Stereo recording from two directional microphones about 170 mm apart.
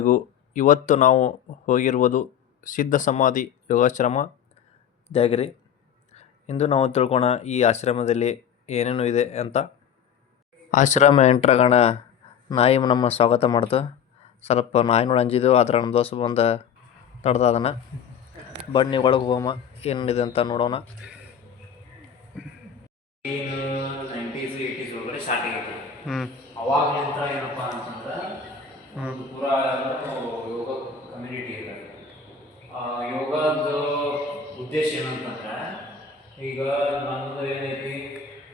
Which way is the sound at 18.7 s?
30° left (ahead or behind).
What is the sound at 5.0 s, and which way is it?
Speech, 35° left (ahead or behind).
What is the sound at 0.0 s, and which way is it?
Speech, 50° left (ahead or behind).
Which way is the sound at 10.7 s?
45° left (ahead or behind).